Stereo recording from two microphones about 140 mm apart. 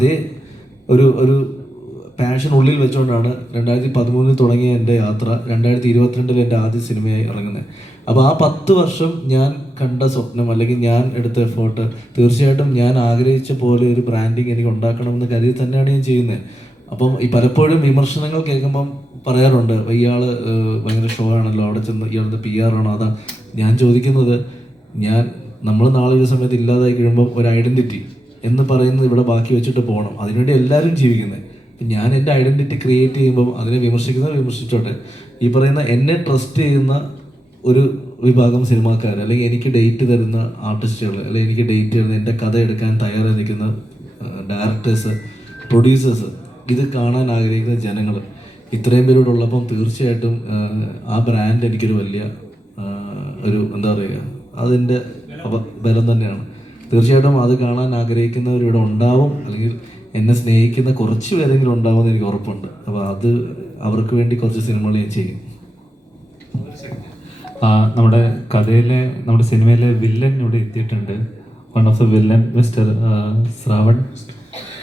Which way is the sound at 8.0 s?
50° left (ahead or behind).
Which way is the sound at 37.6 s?
50° left (ahead or behind).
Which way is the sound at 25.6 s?
50° left (ahead or behind).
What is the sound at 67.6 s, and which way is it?
Speech, 45° left (ahead or behind).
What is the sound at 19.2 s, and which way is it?
Speech, 50° left (ahead or behind).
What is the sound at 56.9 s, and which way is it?
Speech, 50° left (ahead or behind).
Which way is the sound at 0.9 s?
55° left (ahead or behind).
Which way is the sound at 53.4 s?
50° left (ahead or behind).